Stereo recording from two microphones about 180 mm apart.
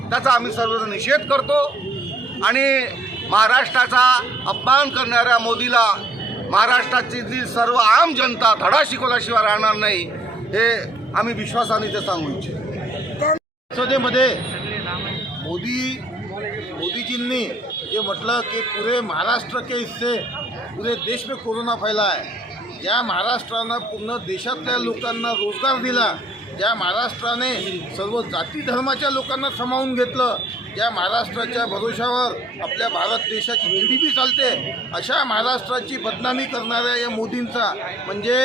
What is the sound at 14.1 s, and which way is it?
Speech, 30° left (ahead or behind).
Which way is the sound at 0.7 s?
15° left (ahead or behind).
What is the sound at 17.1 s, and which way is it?
Speech, 25° left (ahead or behind).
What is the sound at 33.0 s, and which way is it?
Speech, 5° left (ahead or behind).